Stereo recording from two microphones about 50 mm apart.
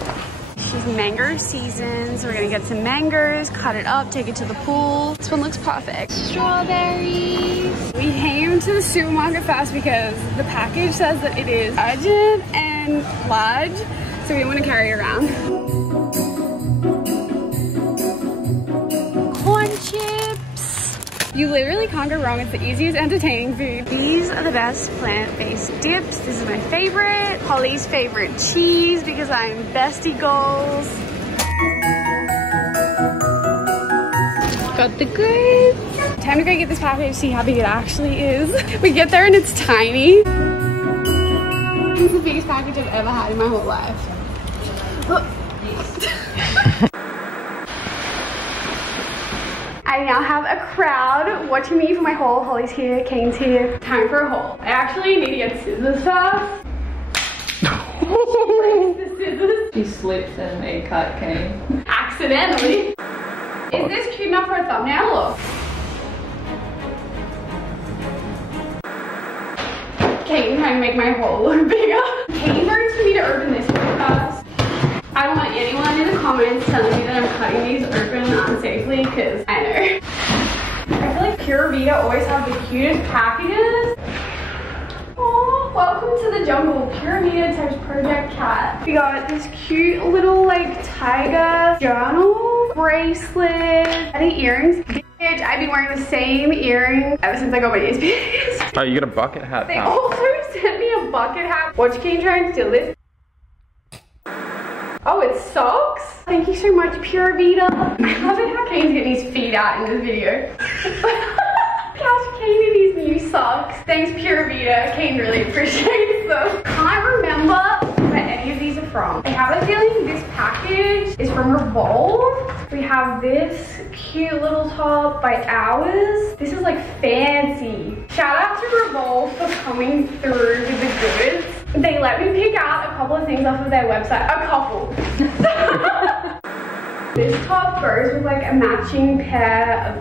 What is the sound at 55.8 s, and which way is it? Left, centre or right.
Female singing, left.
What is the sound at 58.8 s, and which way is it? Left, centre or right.
Speech, left.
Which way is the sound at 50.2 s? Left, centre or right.
Centre.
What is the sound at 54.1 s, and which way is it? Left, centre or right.
A woman's voice, centre.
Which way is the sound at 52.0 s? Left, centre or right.
Centre.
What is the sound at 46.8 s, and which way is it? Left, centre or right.
Female singing, left.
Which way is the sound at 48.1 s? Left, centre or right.
Left.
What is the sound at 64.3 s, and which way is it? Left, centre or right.
A woman's voice, centre.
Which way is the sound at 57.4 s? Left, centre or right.
Right.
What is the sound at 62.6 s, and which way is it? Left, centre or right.
A woman's voice, left.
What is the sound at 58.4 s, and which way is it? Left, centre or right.
Speech, right.